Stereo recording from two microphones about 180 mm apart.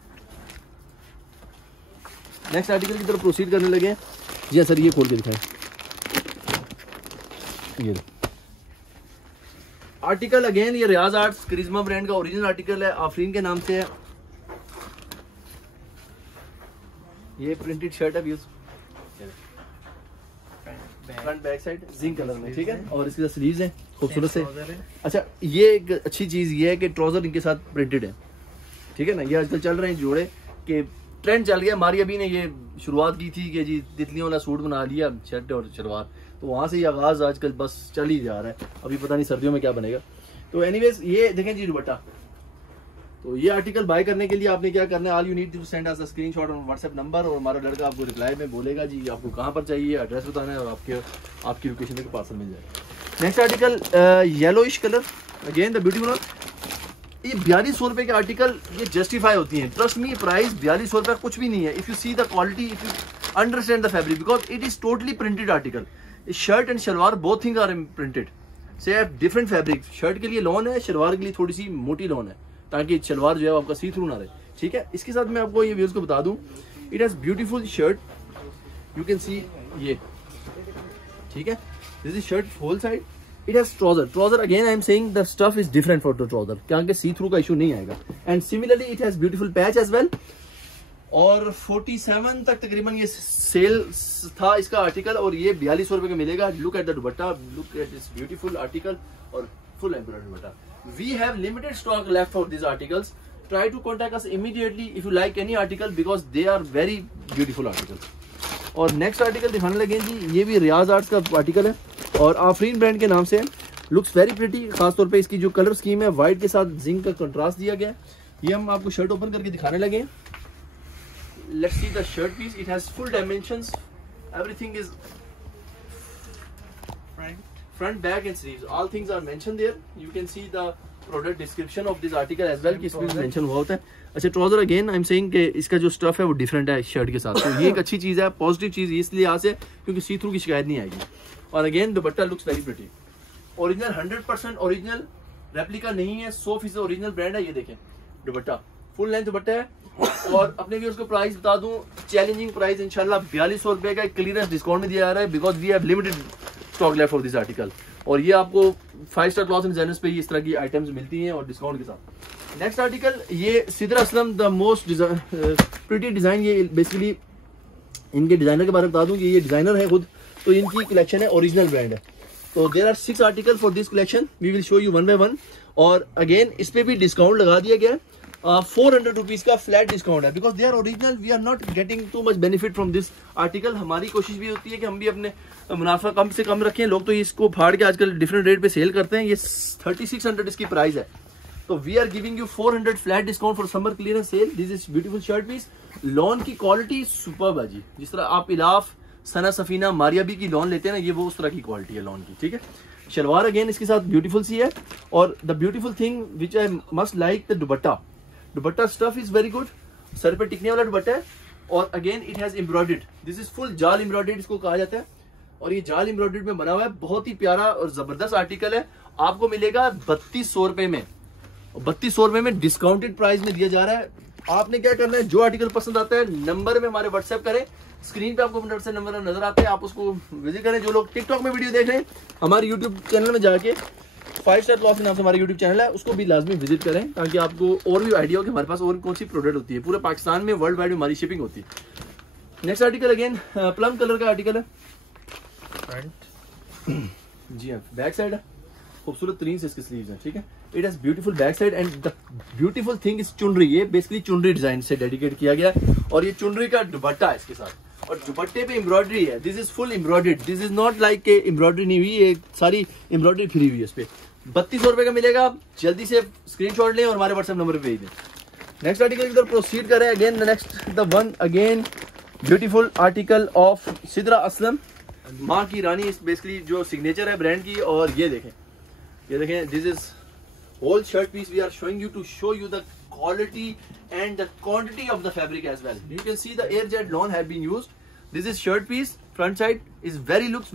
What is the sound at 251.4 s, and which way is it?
Speech, centre (ahead or behind).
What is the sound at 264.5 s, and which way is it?
Speech, centre (ahead or behind).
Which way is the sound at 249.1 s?
40° left (ahead or behind).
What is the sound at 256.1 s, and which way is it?
Speech, centre (ahead or behind).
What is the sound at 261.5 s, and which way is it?
Speech, 25° left (ahead or behind).